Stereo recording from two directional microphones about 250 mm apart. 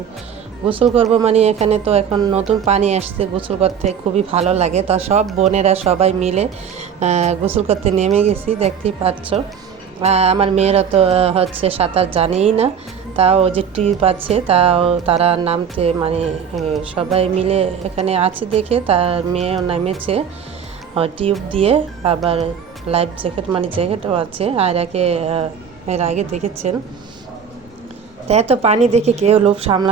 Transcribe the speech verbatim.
গোসল করব মানে এখানে তো এখন নতুন পানি আসছে, গোসল করতে খুবই ভালো লাগে। তা সব বোনেরা সবাই মিলে গোসল করতে নেমে গেছি, দেখতেই পাচ্ছ। আমার মেয়েরা তো হচ্ছে সাঁতার জানেই না, তাও যে ট্রিপ আছে তাও তারা নামতে মানে সবাই মিলে এখানে আছে দেখে তার মেয়েও নামেছে টিউব দিয়ে। আবার লাইফ জ্যাকেট মানে জ্যাকেটও আছে, আর একে এর আগে দেখেছেন। তা এত পানি দেখে কেউ লোভ সামলা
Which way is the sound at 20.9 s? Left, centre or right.
Right.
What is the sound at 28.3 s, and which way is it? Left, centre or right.
A woman's voice, right.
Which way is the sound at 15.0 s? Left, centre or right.
Right.